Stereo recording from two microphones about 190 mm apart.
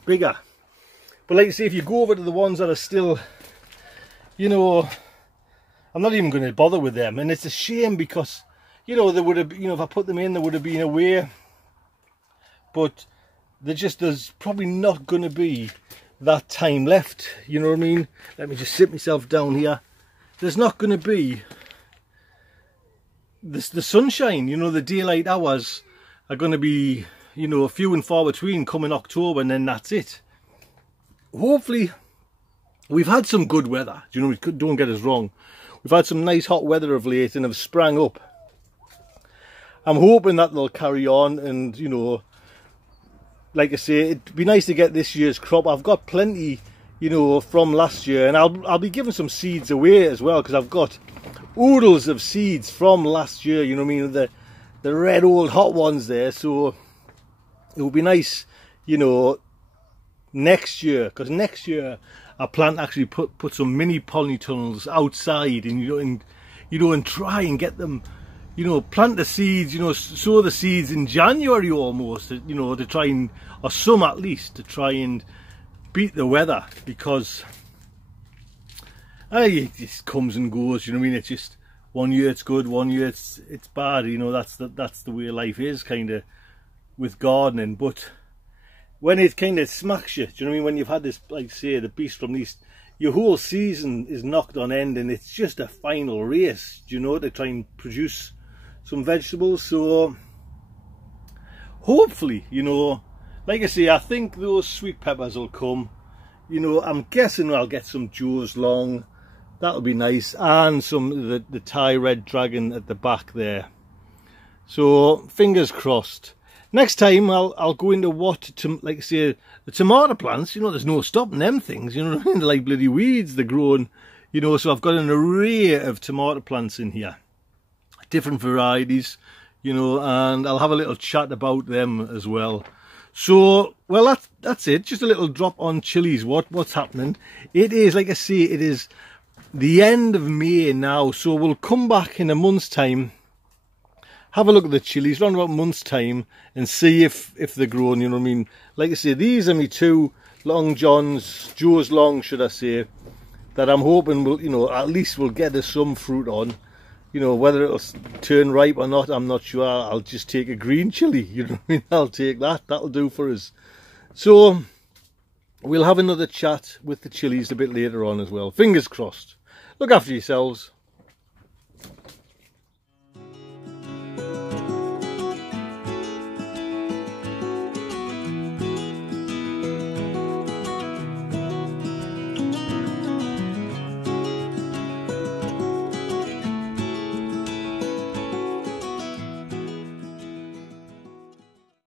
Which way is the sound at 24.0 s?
Centre (ahead or behind).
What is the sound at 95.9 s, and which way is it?
Speech, 10° right (ahead or behind).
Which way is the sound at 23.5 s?
Centre (ahead or behind).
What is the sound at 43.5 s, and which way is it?
Speech, centre (ahead or behind).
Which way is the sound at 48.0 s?
Centre (ahead or behind).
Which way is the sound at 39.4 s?
Centre (ahead or behind).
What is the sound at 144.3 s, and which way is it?
Speech, centre (ahead or behind).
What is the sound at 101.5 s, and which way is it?
Speech, 10° right (ahead or behind).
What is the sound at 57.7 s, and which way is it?
A man's voice, 5° right (ahead or behind).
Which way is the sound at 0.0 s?
20° right (ahead or behind).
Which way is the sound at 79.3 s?
5° right (ahead or behind).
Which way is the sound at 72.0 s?
10° right (ahead or behind).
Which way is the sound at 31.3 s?
Centre (ahead or behind).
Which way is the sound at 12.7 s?
Centre (ahead or behind).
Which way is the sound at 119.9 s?
5° left (ahead or behind).